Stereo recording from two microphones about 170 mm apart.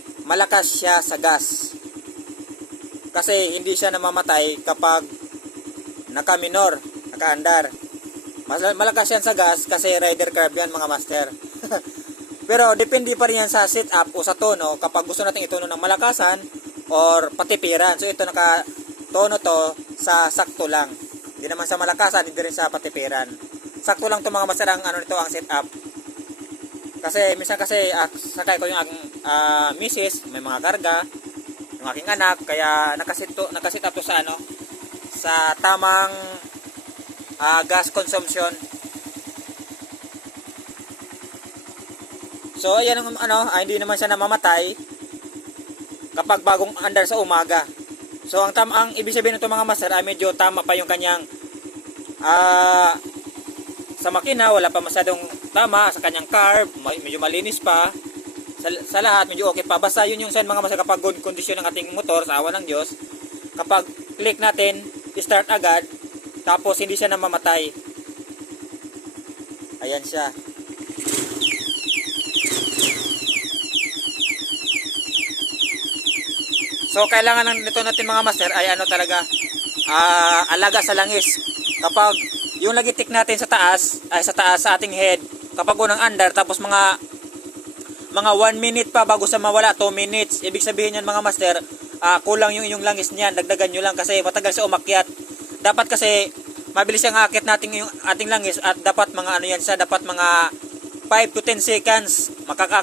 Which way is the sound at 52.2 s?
30° left (ahead or behind).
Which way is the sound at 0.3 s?
25° left (ahead or behind).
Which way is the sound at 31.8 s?
10° left (ahead or behind).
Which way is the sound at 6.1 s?
25° left (ahead or behind).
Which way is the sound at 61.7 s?
40° left (ahead or behind).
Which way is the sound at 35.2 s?
25° left (ahead or behind).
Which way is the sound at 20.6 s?
25° left (ahead or behind).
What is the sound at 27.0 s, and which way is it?
Speech, 20° left (ahead or behind).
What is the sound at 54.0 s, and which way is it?
Speech, 30° left (ahead or behind).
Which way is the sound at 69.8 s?
25° left (ahead or behind).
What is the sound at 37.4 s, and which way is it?
Speech, 25° left (ahead or behind).